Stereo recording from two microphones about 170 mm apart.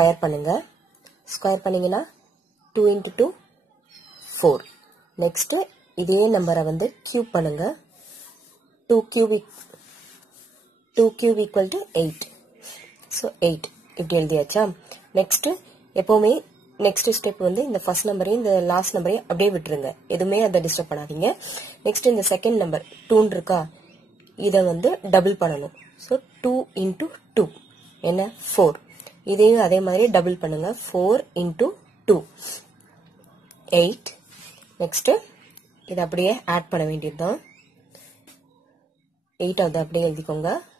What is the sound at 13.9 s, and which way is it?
A woman's voice, 15° left (ahead or behind).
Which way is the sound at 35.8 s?
15° left (ahead or behind).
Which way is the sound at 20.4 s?
15° left (ahead or behind).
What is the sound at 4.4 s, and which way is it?
A woman's voice, 10° left (ahead or behind).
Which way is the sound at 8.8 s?
20° left (ahead or behind).